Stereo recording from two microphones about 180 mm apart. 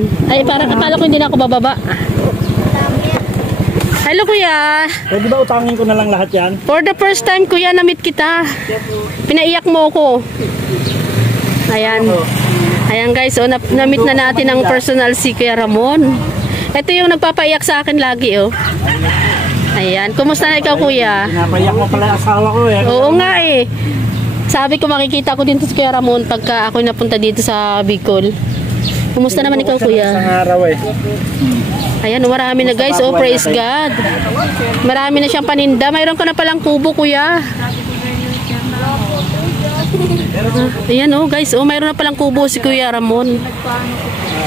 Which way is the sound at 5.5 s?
35° right (ahead or behind).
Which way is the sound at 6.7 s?
Centre (ahead or behind).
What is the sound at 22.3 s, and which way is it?
A woman's voice, 10° right (ahead or behind).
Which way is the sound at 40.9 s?
5° left (ahead or behind).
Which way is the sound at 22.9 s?
5° left (ahead or behind).